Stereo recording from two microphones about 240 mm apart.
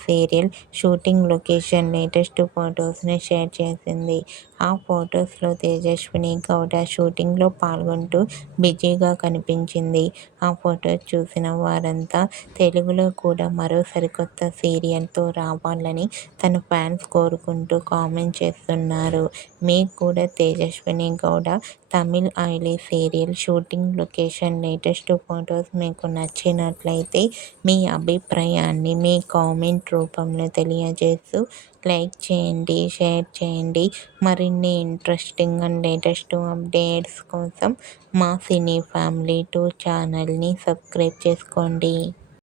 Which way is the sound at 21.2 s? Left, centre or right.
Right.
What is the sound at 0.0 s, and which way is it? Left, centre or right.
Speech, right.